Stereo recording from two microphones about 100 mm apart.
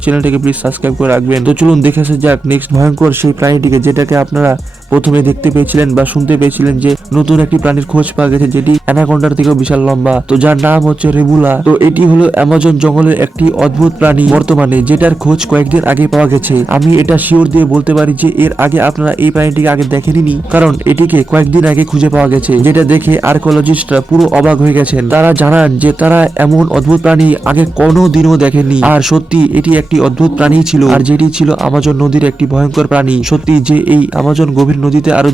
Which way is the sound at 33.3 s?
10° right (ahead or behind).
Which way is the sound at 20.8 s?
20° right (ahead or behind).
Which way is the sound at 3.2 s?
35° right (ahead or behind).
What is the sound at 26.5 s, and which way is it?
Speech, 5° right (ahead or behind).